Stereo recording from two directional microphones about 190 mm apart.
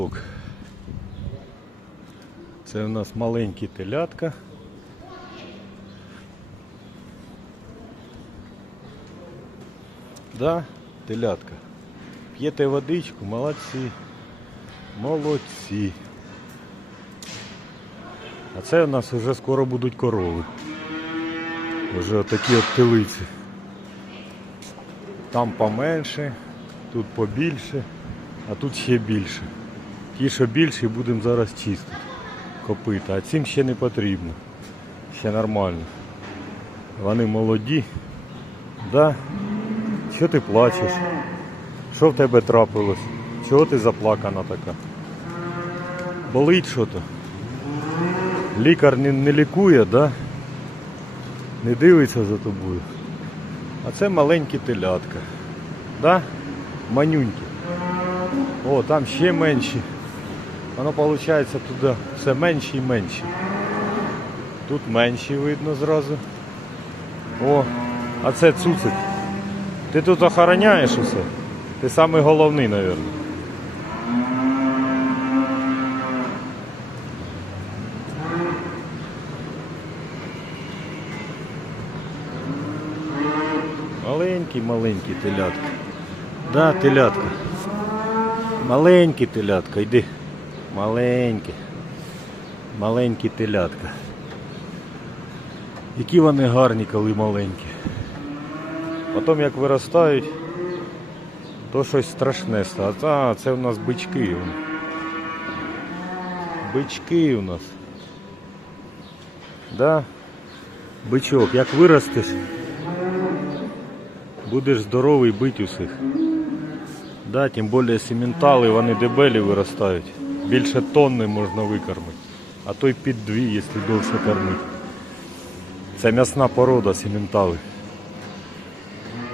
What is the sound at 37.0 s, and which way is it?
Speech, 10° left (ahead or behind).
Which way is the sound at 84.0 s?
5° left (ahead or behind).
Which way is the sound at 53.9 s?
5° left (ahead or behind).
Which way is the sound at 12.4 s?
5° left (ahead or behind).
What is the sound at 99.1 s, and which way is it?
Speech, 5° left (ahead or behind).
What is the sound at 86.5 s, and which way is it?
A man's voice, centre (ahead or behind).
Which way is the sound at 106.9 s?
5° left (ahead or behind).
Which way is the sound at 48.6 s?
5° left (ahead or behind).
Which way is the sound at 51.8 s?
10° left (ahead or behind).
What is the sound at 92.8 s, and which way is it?
Speech, centre (ahead or behind).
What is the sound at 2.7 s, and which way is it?
Speech, 10° left (ahead or behind).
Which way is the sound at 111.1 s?
10° left (ahead or behind).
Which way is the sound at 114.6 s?
10° left (ahead or behind).